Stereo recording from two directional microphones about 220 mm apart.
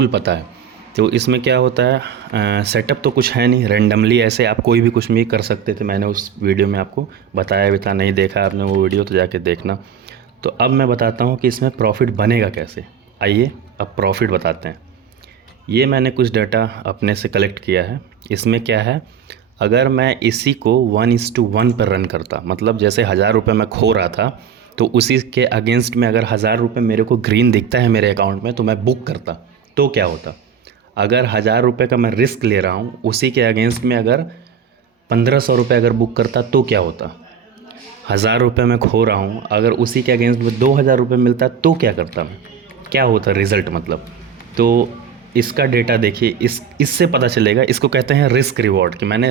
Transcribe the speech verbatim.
पता है। तो इसमें क्या होता है, सेटअप तो कुछ है नहीं, रैंडमली ऐसे आप कोई भी कुछ भी कर सकते थे। मैंने उस वीडियो में आपको बताया भी था, नहीं देखा आपने वो वीडियो तो जाके देखना। तो अब मैं बताता हूँ कि इसमें प्रॉफिट बनेगा कैसे। आइए अब प्रॉफिट बताते हैं। ये मैंने कुछ डाटा अपने से कलेक्ट किया है। इसमें क्या है, अगर मैं इसी को वन इस टू वन पर रन करता, मतलब जैसे हज़ार रुपये मैं खो रहा था तो उसी के अगेंस्ट में अगर हज़ार रुपये मेरे को ग्रीन दिखता है मेरे अकाउंट में तो मैं बुक करता, तो क्या होता, अगर हज़ार रुपये का मैं रिस्क ले रहा हूँ उसी के अगेंस्ट में अगर पंद्रह सौ रुपये अगर बुक करता तो क्या होता, हज़ार रुपये मैं खो रहा हूँ अगर उसी के अगेंस्ट में दो हज़ार रुपये मिलता तो क्या करता मैं, क्या होता रिज़ल्ट मतलब। तो इसका डेटा देखिए, इस इससे पता चलेगा। इसको कहते हैं रिस्क रिवॉर्ड, कि मैंने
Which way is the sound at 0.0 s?
50° right (ahead or behind).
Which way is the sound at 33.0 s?
50° right (ahead or behind).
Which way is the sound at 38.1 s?
50° right (ahead or behind).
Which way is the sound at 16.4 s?
50° right (ahead or behind).